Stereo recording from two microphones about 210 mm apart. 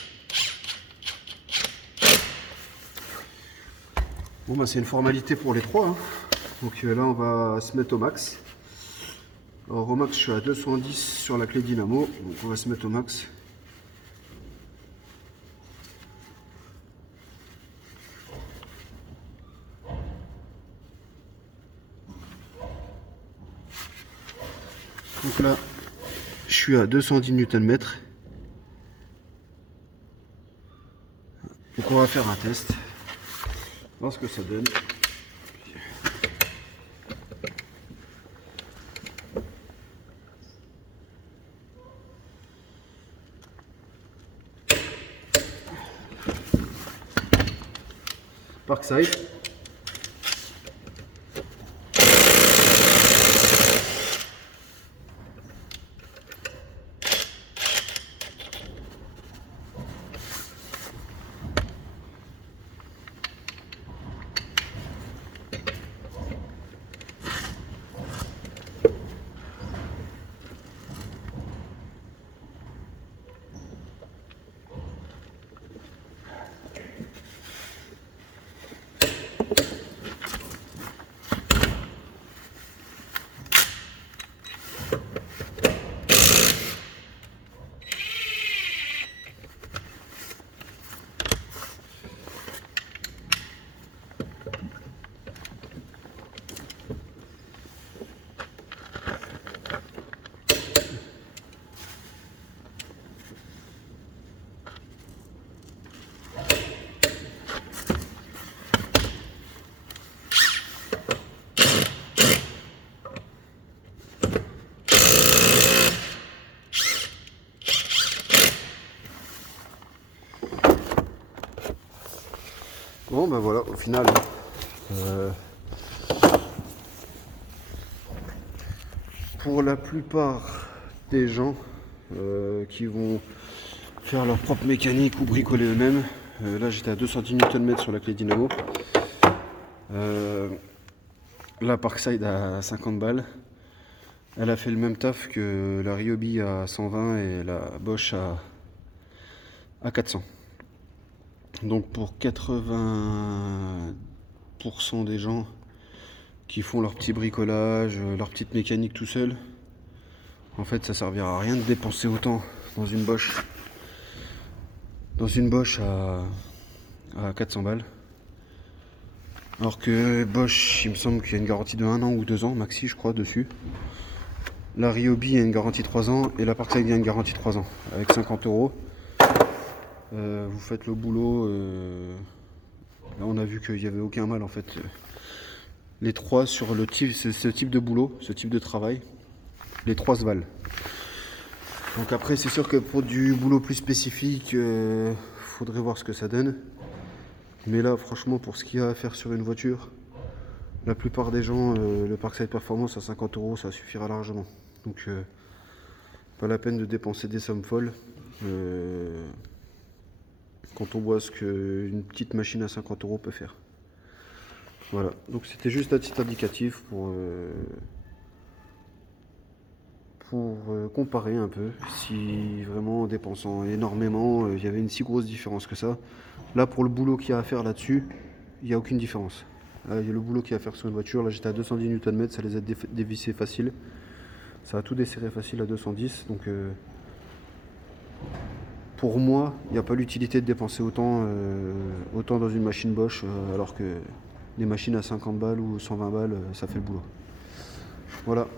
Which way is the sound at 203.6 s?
25° left (ahead or behind).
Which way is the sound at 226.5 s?
Centre (ahead or behind).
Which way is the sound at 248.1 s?
Centre (ahead or behind).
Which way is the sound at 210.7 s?
25° left (ahead or behind).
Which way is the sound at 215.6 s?
5° right (ahead or behind).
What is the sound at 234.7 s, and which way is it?
Speech, 10° left (ahead or behind).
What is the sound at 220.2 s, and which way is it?
Speech, 15° left (ahead or behind).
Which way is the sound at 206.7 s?
20° left (ahead or behind).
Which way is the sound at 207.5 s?
5° left (ahead or behind).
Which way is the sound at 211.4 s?
5° left (ahead or behind).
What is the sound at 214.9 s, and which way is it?
Speech, 10° left (ahead or behind).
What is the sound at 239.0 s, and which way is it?
Speech, 10° left (ahead or behind).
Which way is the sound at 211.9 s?
20° left (ahead or behind).